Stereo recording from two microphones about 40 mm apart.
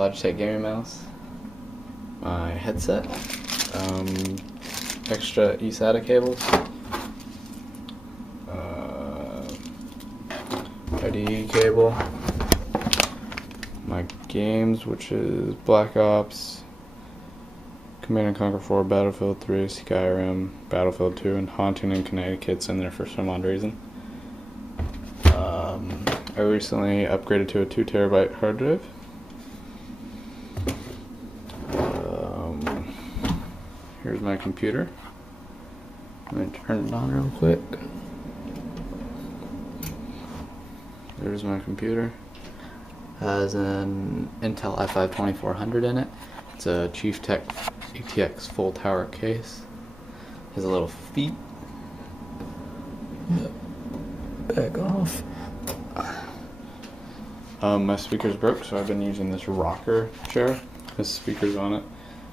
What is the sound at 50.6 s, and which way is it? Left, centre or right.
Speech, centre.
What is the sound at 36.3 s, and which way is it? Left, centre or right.
Speech, centre.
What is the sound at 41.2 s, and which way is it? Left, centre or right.
Speech, centre.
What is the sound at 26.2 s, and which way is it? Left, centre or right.
Speech, centre.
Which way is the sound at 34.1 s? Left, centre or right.
Centre.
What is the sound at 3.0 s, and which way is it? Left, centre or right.
Shuffling cards, centre.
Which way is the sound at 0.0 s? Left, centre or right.
Centre.